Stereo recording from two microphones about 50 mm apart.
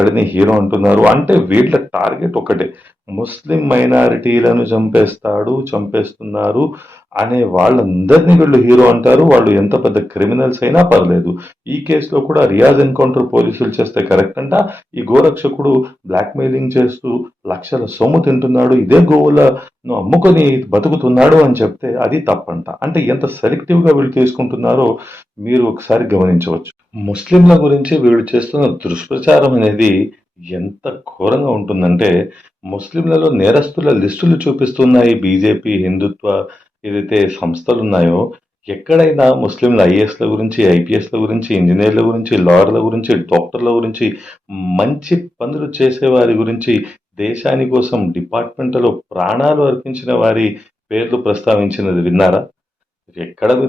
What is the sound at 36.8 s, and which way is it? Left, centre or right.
Speech, centre.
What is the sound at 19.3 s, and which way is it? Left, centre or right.
Speech, right.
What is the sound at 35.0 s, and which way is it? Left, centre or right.
A man's voice, centre.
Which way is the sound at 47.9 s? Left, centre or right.
Centre.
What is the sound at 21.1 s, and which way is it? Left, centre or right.
Speech, right.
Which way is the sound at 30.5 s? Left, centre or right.
Centre.